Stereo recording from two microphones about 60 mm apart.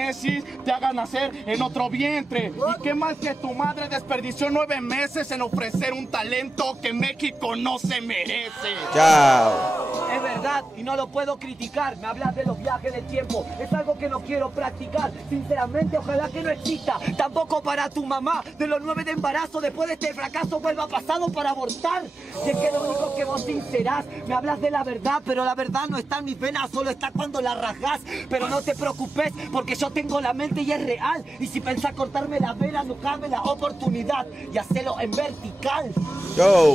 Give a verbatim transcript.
te hagan nacer en otro vientre. ¿Y qué más que tu madre desperdició nueve meses en ofrecer un talento que México no se merece? Chao. Es verdad y no lo puedo criticar. Me hablas de los viajes del tiempo, es algo que no quiero practicar. Sinceramente, ojalá que no exista. Tampoco para tu mamá. De los nueve de embarazo, después de este fracaso vuelva pasado para abortar. Y es que lo único que vos sincerás, me hablas de la verdad, pero la verdad no está en mis venas, solo está cuando la rajás. Pero no te preocupes, porque yo tengo la mente y es real. Y si pensás cortarme la vela, no cabe la oportunidad y hacelo en vertical. Go.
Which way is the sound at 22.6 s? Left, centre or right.
Left.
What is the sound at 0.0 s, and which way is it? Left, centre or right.
Speech, centre.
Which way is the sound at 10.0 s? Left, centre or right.
Centre.